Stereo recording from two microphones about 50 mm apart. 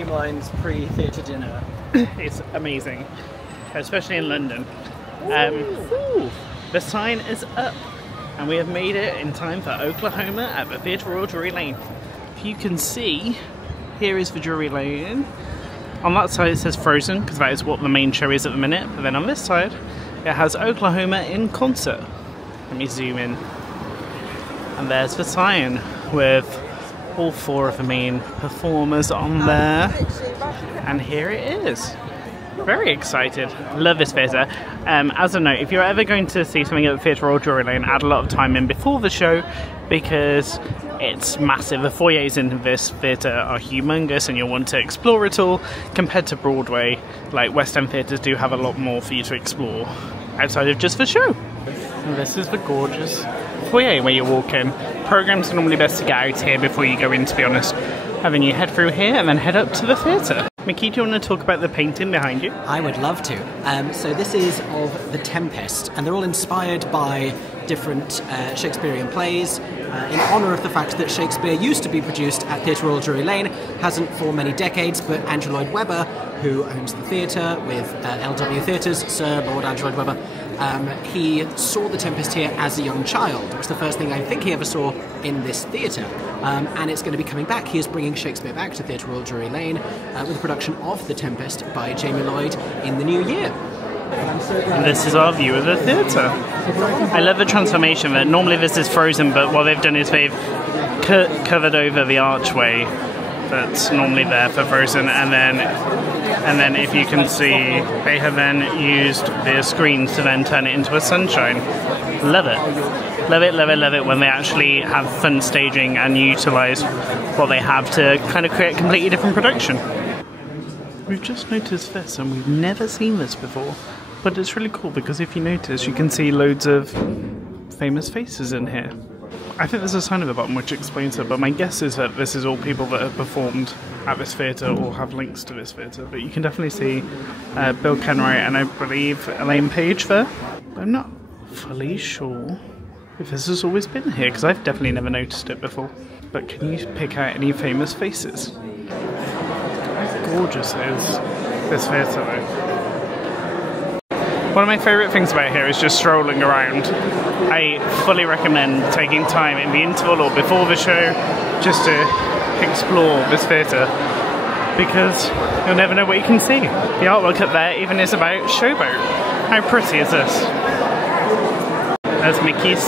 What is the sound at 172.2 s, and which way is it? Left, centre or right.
Speech, centre.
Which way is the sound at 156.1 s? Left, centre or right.
Centre.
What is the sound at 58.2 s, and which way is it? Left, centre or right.
Speech, left.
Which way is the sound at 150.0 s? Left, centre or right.
Centre.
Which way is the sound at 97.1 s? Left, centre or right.
Centre.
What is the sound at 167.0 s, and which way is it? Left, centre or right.
Speech, centre.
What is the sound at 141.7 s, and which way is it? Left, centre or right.
Speech, centre.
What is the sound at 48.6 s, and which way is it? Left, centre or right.
Speech, centre.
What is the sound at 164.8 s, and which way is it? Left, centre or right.
Speech, left.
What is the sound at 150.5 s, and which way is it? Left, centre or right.
Speech, centre.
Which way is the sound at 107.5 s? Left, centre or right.
Centre.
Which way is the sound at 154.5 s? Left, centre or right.
Centre.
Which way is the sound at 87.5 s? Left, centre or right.
Centre.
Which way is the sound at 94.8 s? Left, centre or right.
Centre.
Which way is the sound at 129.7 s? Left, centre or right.
Centre.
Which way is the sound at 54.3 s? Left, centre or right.
Left.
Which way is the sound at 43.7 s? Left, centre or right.
Centre.